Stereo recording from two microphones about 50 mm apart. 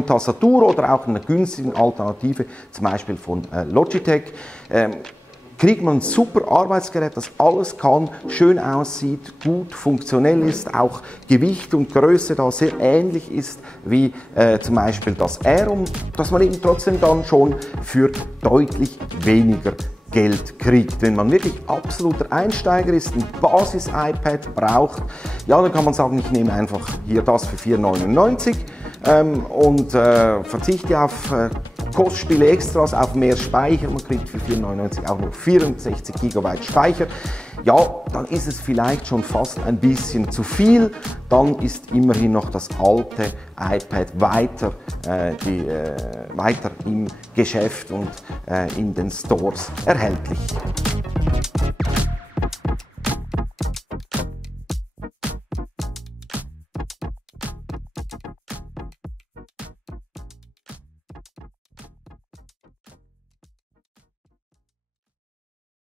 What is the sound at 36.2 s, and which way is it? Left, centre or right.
Speech, centre.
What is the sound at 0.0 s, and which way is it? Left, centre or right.
Speech, centre.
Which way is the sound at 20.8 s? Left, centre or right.
Centre.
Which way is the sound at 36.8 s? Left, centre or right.
Centre.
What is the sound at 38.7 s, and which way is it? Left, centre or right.
Speech, left.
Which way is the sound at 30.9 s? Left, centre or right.
Centre.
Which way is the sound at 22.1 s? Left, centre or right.
Centre.